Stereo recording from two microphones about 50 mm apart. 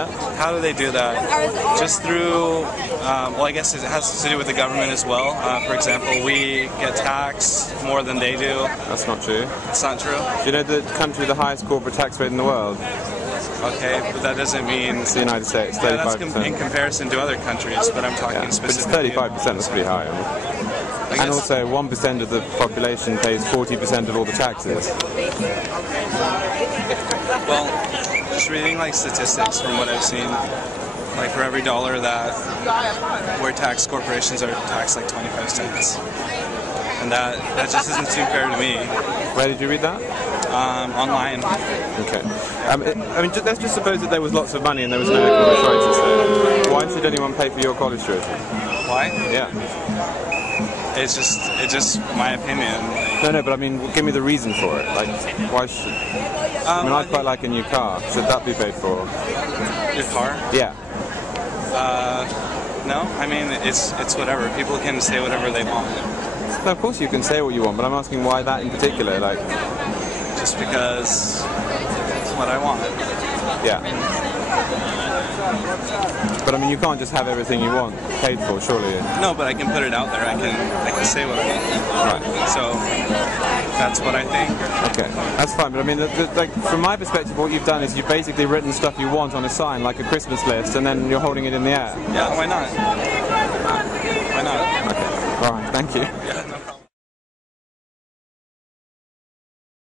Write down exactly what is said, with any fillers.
How do they do that? Just through, um, well, I guess it has to do with the government as well. Uh, for example, we get taxed more than they do. That's not true. It's not true? Do you know the country with the highest corporate tax rate in the world? Okay, but that doesn't mean... It's the United States, thirty-five percent. Yeah, that's in comparison to other countries, but I'm talking yeah, specifically... But it's thirty-five percent, that's pretty high. And also, one percent of the population pays forty percent of all the taxes. Well, just reading like statistics from what I've seen, like for every dollar that where tax corporations are taxed like twenty-five cents. And that, that just doesn't seem fair to me. Where did you read that? Um, online. Okay. Um, it, I mean, let's just suppose that there was lots of money and there was no economic crisis there. Why should anyone pay for your college tuition? Why? Yeah. It's just, it's just my opinion. No, no, but I mean, give me the reason for it. Like, why should... Um, I mean, I'd quite like a new car. Should that be paid for? Your car? Yeah. Uh, no, I mean, it's it's whatever. People can say whatever they want. No, of course you can say what you want, but I'm asking why that in particular, like... Just because it's what I want. Yeah. But I mean, you can't just have everything you want paid for, surely. No, but I can put it out there. I can, I can say what I want. Right. So that's what I think. Okay, that's fine. But I mean, the, the, like from my perspective, what you've done is you've basically written stuff you want on a sign, like a Christmas list, and then you're holding it in the air. Yeah. Why not? Why not? Okay. All right. Thank you. Yeah. No problem.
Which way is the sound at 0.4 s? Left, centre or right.
Centre.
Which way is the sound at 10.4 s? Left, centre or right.
Left.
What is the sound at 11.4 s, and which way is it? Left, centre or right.
Speech, left.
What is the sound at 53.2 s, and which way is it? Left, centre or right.
Speech, left.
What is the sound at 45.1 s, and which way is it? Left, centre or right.
Speech, centre.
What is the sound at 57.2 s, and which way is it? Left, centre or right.
Speech, left.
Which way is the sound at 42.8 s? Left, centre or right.
Left.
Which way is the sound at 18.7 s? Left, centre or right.
Left.